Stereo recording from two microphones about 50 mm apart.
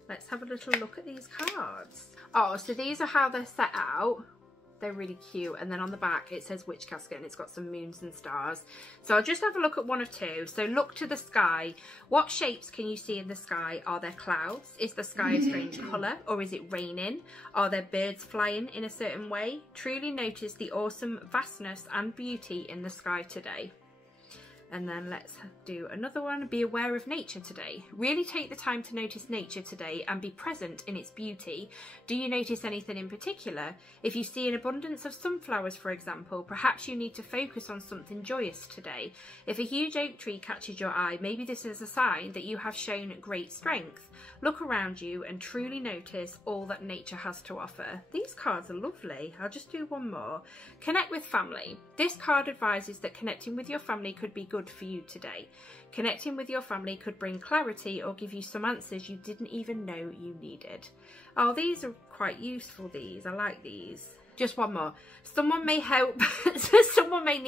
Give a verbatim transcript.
let's have a little look at these cards. Oh, so these are how they're set out. They're really cute. And then on the back it says Witch Casket and it's got some moons and stars. So I'll just have a look at one of two. So look to the sky. What shapes can you see in the sky? Are there clouds? Is the sky a strange colour or is it raining? Are there birds flying in a certain way? Truly notice the awesome vastness and beauty in the sky today. And then let's do another one. Be aware of nature today. Really take the time to notice nature today and be present in its beauty. Do you notice anything in particular? If you see an abundance of sunflowers, for example, perhaps you need to focus on something joyous today. If a huge oak tree catches your eye, maybe this is a sign that you have shown great strength. Look around you and truly notice all that nature has to offer. These cards are lovely. I'll just do one more. Connect with family. This card advises that connecting with your family could be good for you today. Connecting with your family could bring clarity or give you some answers you didn't even know you needed. Oh, these are quite useful, these. I like these. Just one more. Someone may help. Someone may need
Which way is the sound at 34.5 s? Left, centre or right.
Centre.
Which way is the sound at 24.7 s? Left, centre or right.
Left.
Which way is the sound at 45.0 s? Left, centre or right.
Left.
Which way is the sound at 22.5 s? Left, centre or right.
Left.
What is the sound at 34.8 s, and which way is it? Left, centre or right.
Speech, left.